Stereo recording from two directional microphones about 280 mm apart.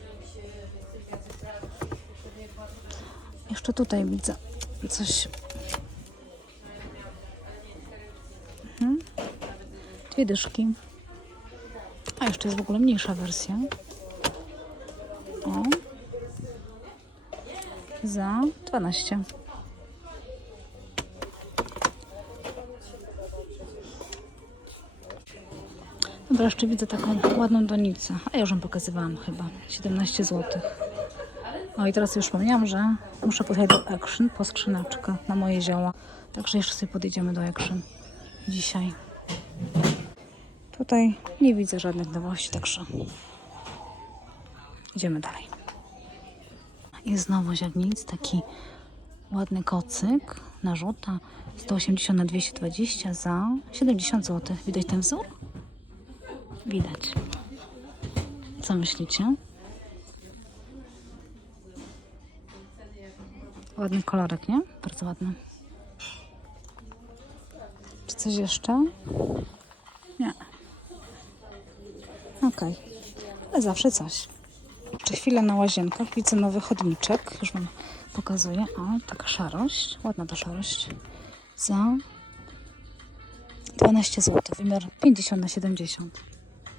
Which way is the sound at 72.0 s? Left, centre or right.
Centre.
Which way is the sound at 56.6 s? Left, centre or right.
Centre.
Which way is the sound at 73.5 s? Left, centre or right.
Centre.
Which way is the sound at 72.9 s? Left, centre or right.
Centre.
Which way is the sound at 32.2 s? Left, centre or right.
Right.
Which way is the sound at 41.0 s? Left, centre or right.
Centre.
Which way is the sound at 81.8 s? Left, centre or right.
Centre.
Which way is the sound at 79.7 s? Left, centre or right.
Centre.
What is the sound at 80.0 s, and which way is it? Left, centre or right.
Speech, centre.